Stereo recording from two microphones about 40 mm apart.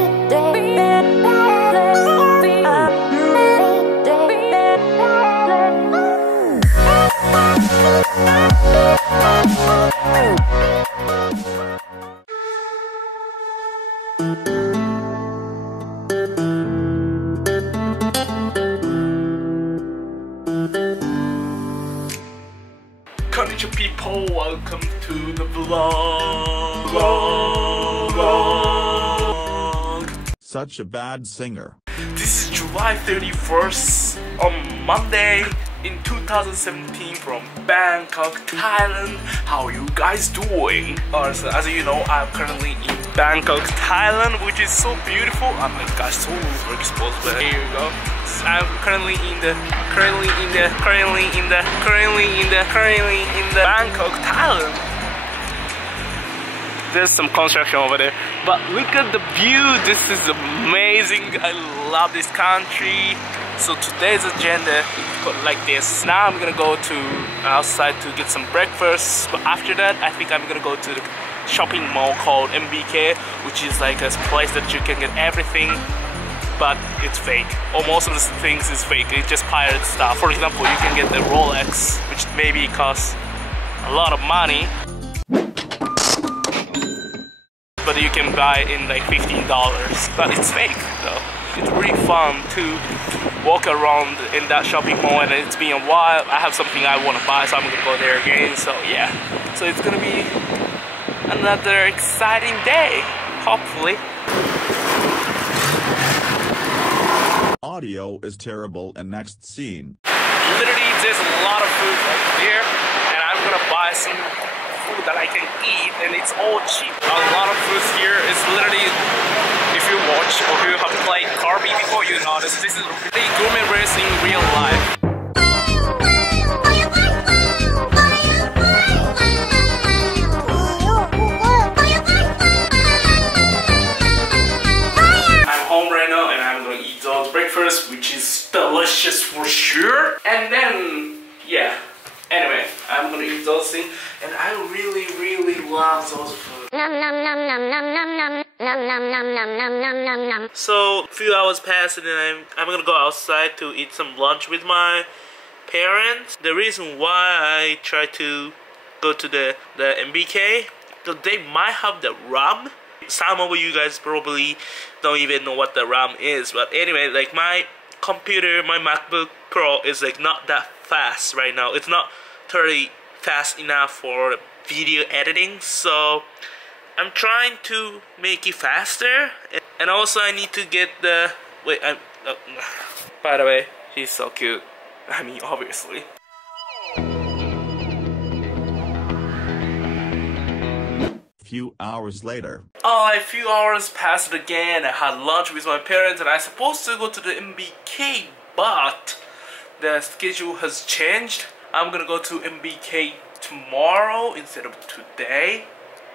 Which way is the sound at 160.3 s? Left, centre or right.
Centre.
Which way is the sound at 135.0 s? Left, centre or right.
Centre.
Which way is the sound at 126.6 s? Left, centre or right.
Centre.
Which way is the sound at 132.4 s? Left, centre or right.
Centre.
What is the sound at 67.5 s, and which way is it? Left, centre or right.
Speech, centre.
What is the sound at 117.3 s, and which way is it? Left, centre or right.
Speech, centre.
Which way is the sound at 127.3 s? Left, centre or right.
Centre.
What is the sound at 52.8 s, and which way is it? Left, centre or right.
Speech, centre.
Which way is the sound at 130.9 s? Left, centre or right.
Centre.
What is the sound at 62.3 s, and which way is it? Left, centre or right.
Speech, centre.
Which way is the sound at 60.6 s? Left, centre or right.
Right.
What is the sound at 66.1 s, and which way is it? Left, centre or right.
Speech, centre.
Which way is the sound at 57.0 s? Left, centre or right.
Right.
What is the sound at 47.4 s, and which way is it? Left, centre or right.
Speech, centre.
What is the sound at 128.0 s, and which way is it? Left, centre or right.
Music, centre.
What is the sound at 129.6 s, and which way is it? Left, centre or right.
Music, centre.